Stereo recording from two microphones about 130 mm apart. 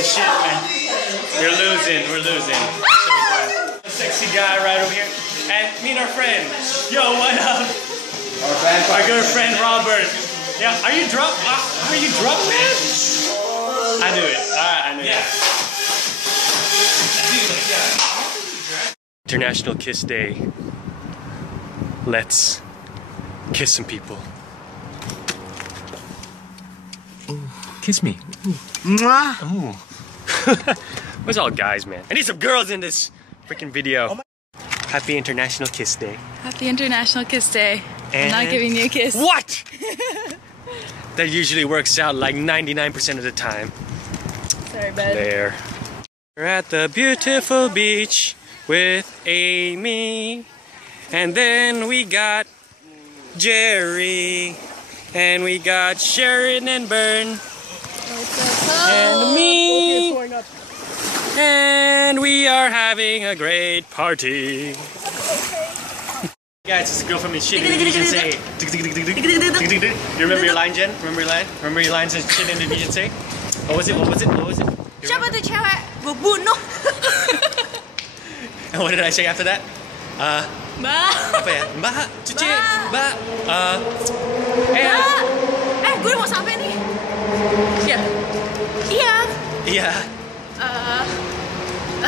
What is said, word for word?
Shit, man. We're losing, we're losing. Sexy guy right over here. And meet our friend. Yo, what up? Our, friend, our good friend Robert. Yeah, are you drunk? Uh, are you drunk, man? I knew it. Alright, I knew yeah. it. International Kiss Day. Let's kiss some people. Ooh. Kiss me. Ooh. Mwah. Oh. Where's all guys, man? I need some girls in this freaking video. Oh, happy International Kiss Day. Happy International Kiss Day. And I'm not giving you a kiss. What? That usually works out like ninety-nine percent of the time. Sorry, bud. There. We're at the beautiful beach with Amy. And then we got Jerry. And we got Sharon and Bern. And me. And we are having a great party. Guys, it's a girl from shit Indonesian say. You remember your line, Jen? Remember your line? Remember your lines in shit Indonesian say? What was it? What was it? What was it? Siapa tuh cewek? Gua bunuh. And what did I say after that? Uh, Mbak. Apa ya? Mbak, cuci, Mbak. Uh, eh, eh, gue mau sampai nih. Iya. Iya. Iya. Uh,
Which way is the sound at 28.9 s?
5° left (ahead or behind).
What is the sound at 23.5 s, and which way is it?
Speech, 10° right (ahead or behind).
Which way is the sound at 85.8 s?
25° right (ahead or behind).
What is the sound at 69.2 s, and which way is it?
Speech, 15° right (ahead or behind).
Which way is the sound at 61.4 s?
35° right (ahead or behind).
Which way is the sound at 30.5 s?
10° right (ahead or behind).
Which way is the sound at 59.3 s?
10° right (ahead or behind).